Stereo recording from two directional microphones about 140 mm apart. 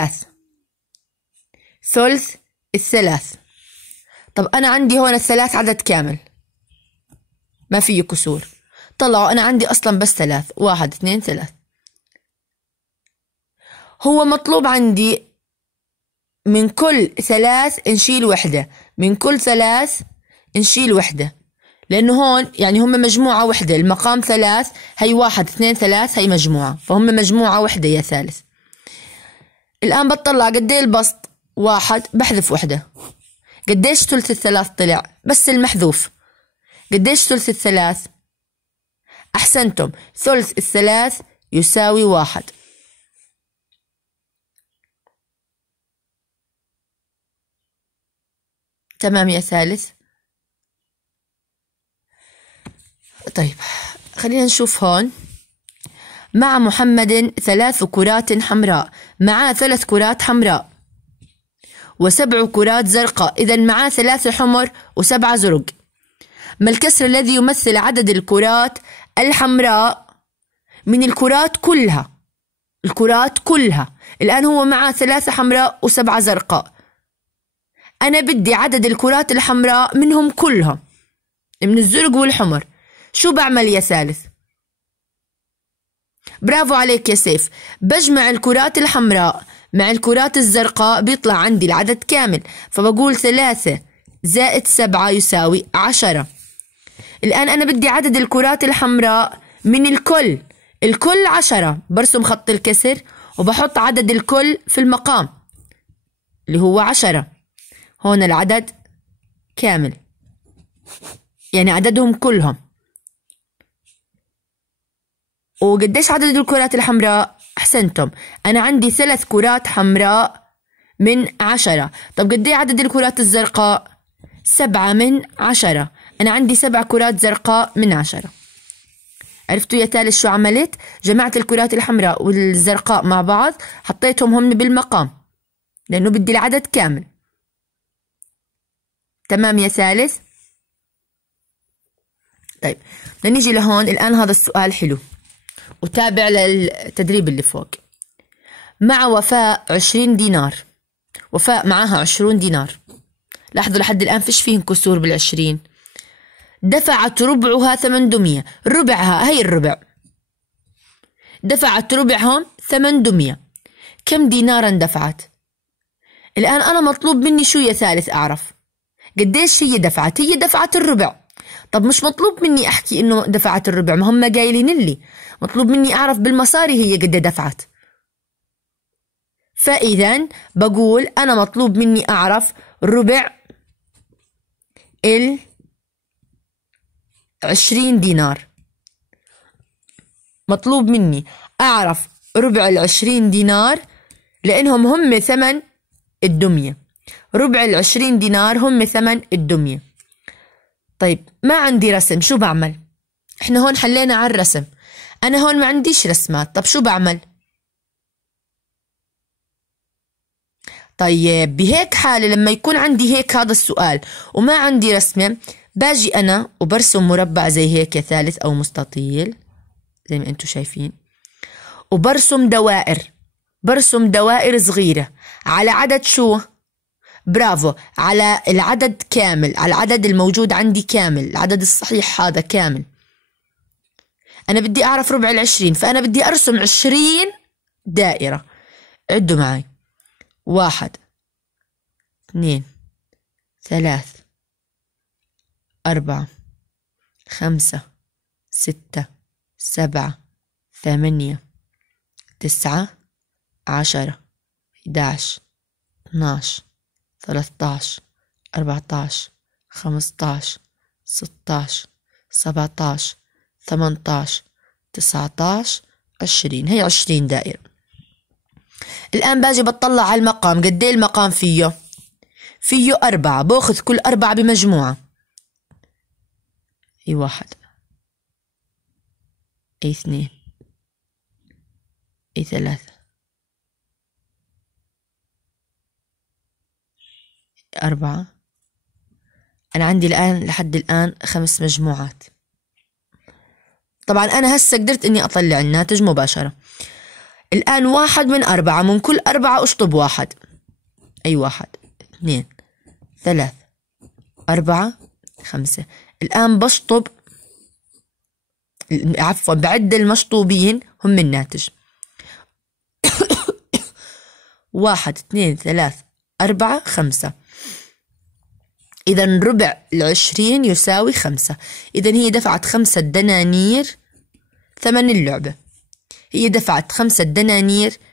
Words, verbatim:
ثلث الثلاث. طب أنا عندي هون الثلاث عدد كامل ما فيه كسور. طلعوا أنا عندي أصلا بس ثلاث، واحد اثنين ثلاث. هو مطلوب عندي من كل ثلاث نشيل وحدة، من كل ثلاث نشيل وحدة، لأنه هون يعني هم مجموعة وحدة. المقام ثلاث، هي واحد اثنين ثلاث، هي مجموعة، فهم مجموعة وحدة يا ثالث. الآن بطلع قديه البسط، واحد، بحذف وحدة. قديش ثلث الثلاث طلع؟ بس المحذوف. قديش ثلث الثلاث؟ أحسنتم، ثلث الثلاث يساوي واحد. تمام يا ثالث. طيب خلينا نشوف هون. مع محمد ثلاث كرات حمراء، معاه ثلاث كرات حمراء وسبع كرات زرقاء، إذا معاه ثلاثة حمر وسبعة زرق. ما الكسر الذي يمثل عدد الكرات الحمراء من الكرات كلها؟ الكرات كلها. الآن هو معاه ثلاثة حمراء وسبعة زرقاء، أنا بدي عدد الكرات الحمراء منهم كلهم، من الزرق والحمر. شو بعمل يا ثالث؟ برافو عليك يا سيف. بجمع الكرات الحمراء مع الكرات الزرقاء بيطلع عندي العدد كامل، فبقول ثلاثة زائد سبعة يساوي عشرة. الآن أنا بدي عدد الكرات الحمراء من الكل، الكل عشرة. برسم خط الكسر وبحط عدد الكل في المقام اللي هو عشرة. هون العدد كامل، يعني عددهم كلهم. وقديش عدد الكرات الحمراء؟ أحسنتم، أنا عندي ثلاث كرات حمراء من عشرة. طب قديه عدد الكرات الزرقاء؟ سبعة من عشرة، أنا عندي سبع كرات زرقاء من عشرة. عرفتوا يا ثالث شو عملت؟ جمعت الكرات الحمراء والزرقاء مع بعض، حطيتهم هم بالمقام لأنه بدي العدد كامل. تمام يا ثالث؟ طيب بدنا نيجي لهون. الآن هذا السؤال حلو، وتابع للتدريب اللي فوق. مع وفاء عشرين دينار، وفاء معاها عشرون دينار. لاحظوا لحد الآن فيش فيهم كسور بالعشرين. دفعت ربعها ثمانمية، ربعها هي الربع، دفعت ربعهم ثمانمية. كم دينارا دفعت؟ الآن أنا مطلوب مني شو يا ثالث؟ أعرف قديش هي دفعت. هي دفعت الربع. طب مش مطلوب مني أحكي إنه دفعت الربع، ما هم قايلين لي. مطلوب مني أعرف بالمصاري هي قد دفعت. فإذا بقول أنا مطلوب مني أعرف ربع العشرين دينار، مطلوب مني أعرف ربع العشرين دينار لأنهم هم ثمن الدمية، ربع العشرين دينار هم ثمن الدمية. طيب ما عندي رسم، شو بعمل؟ احنا هون حلينا على الرسم، أنا هون ما عنديش رسمات، طب شو بعمل؟ طيب بهيك حالة لما يكون عندي هيك هذا السؤال وما عندي رسمة، باجي أنا وبرسم مربع زي هيك ثالث أو مستطيل زي ما أنتم شايفين، وبرسم دوائر، برسم دوائر صغيرة على عدد شو؟ برافو، على العدد كامل، على العدد الموجود عندي كامل، العدد الصحيح هذا كامل. أنا بدي أعرف ربع العشرين، فأنا بدي أرسم عشرين دائرة. عدوا معي، واحد اثنين ثلاث أربعة خمسة ستة سبعة ثمانية تسعة عشرة إحداش اثناش ثلاثتاش أربعتاش خمستاش ستاش سبعتاش ثمنتاش تسعتاش عشرين، هي عشرين دائرة. الآن باجي بطلع على المقام، قد ايه المقام فيه؟ فيه أربعة، باخذ كل أربعة بمجموعة، أي واحد أي اثنين أي ثلاثة أربعة. أنا عندي الآن لحد الآن خمس مجموعات. طبعا أنا هسه قدرت إني أطلع الناتج مباشرة. الآن واحد من أربعة، من كل أربعة أشطب واحد، أي واحد اثنين ثلاث أربعة خمسة. الآن بشطب، عفوا بعد المشطوبين هم الناتج. واحد اثنين ثلاث أربعة خمسة. إذا ربع العشرين يساوي خمسة. إذا هي دفعت خمسة دنانير ثمن اللعبة، هي دفعت خمسة دنانير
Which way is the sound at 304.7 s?
25° left (ahead or behind).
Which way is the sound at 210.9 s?
25° left (ahead or behind).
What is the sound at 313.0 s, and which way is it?
Cough, 25° left (ahead or behind).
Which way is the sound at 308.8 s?
20° left (ahead or behind).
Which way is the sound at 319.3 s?
20° left (ahead or behind).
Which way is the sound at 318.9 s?
20° left (ahead or behind).